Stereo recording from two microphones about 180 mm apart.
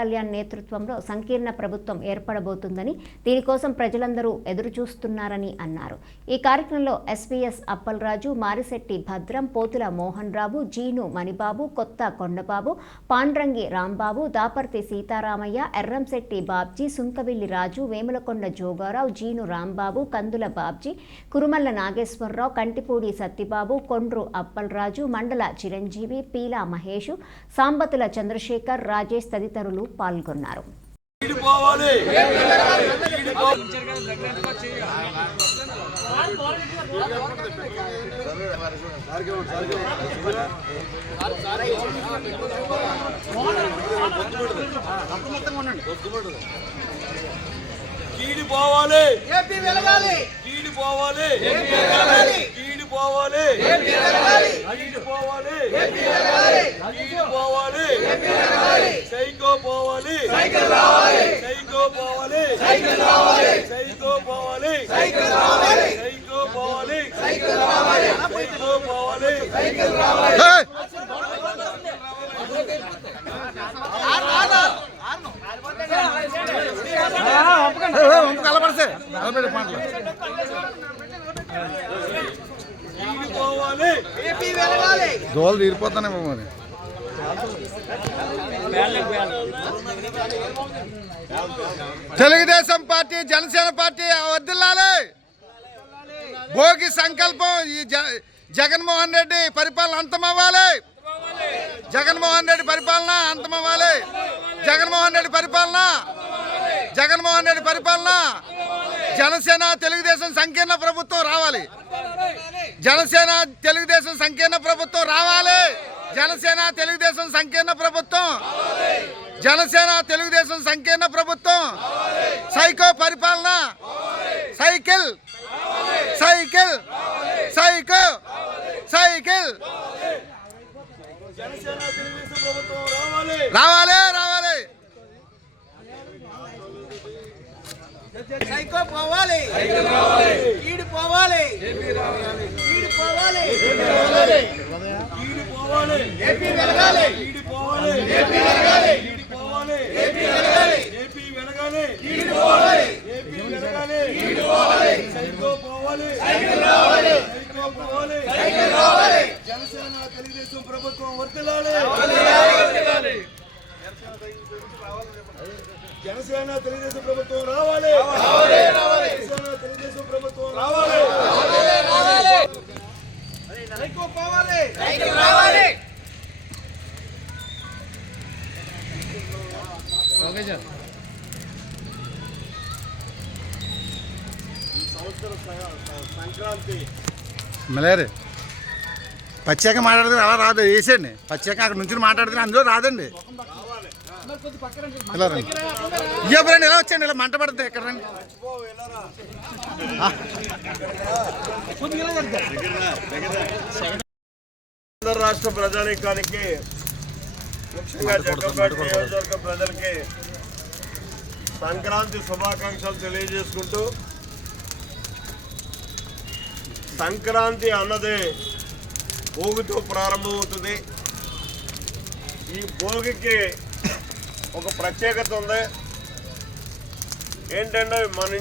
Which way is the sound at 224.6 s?
10° right (ahead or behind).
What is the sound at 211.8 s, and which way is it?
Speech, 15° right (ahead or behind).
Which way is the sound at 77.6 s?
5° left (ahead or behind).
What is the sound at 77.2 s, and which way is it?
Chatter, 20° left (ahead or behind).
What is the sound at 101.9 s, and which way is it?
A man's voice, 5° right (ahead or behind).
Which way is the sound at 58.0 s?
25° left (ahead or behind).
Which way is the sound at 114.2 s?
5° right (ahead or behind).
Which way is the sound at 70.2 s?
Centre (ahead or behind).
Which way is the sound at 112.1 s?
35° left (ahead or behind).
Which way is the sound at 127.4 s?
10° right (ahead or behind).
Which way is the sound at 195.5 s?
Centre (ahead or behind).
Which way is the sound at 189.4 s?
15° right (ahead or behind).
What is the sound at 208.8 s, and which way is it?
Speech, 10° left (ahead or behind).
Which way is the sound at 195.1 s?
20° right (ahead or behind).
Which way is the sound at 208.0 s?
10° right (ahead or behind).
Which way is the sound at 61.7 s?
5° left (ahead or behind).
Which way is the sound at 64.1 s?
15° left (ahead or behind).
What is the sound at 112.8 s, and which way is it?
A man's voice, 10° right (ahead or behind).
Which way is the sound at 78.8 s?
10° left (ahead or behind).